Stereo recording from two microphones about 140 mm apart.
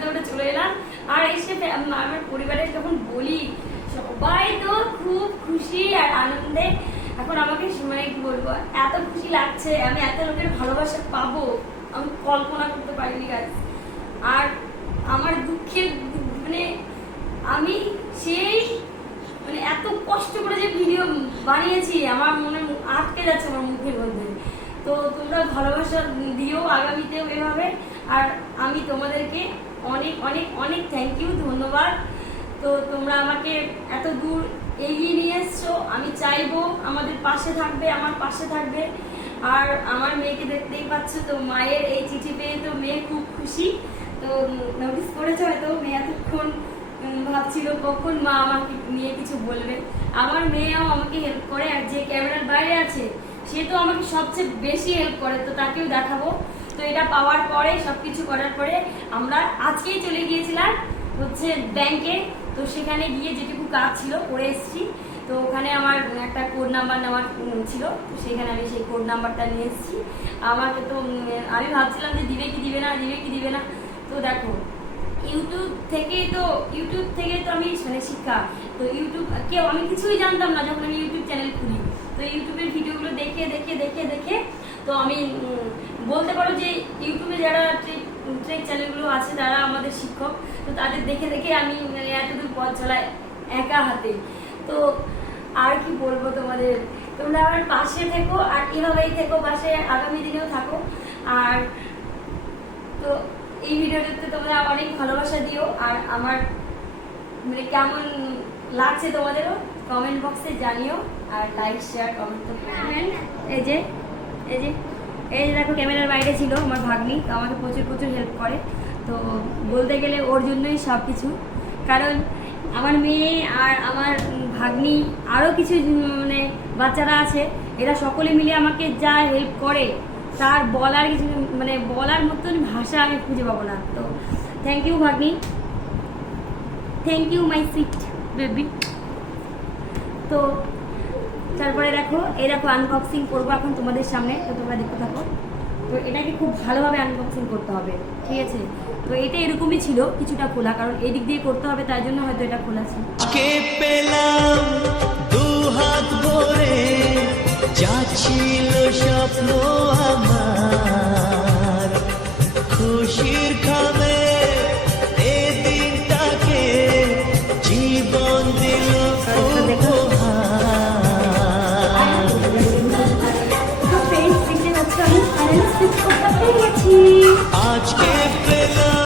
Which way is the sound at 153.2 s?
Centre (ahead or behind).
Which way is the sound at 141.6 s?
15° left (ahead or behind).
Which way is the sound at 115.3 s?
15° left (ahead or behind).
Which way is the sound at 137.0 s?
10° left (ahead or behind).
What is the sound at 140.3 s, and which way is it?
A woman's voice, 15° left (ahead or behind).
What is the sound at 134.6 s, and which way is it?
A woman's voice, 15° left (ahead or behind).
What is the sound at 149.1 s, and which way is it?
A woman's voice, 10° left (ahead or behind).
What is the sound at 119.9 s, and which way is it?
A woman's voice, 15° left (ahead or behind).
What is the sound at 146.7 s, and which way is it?
A woman's voice, 20° left (ahead or behind).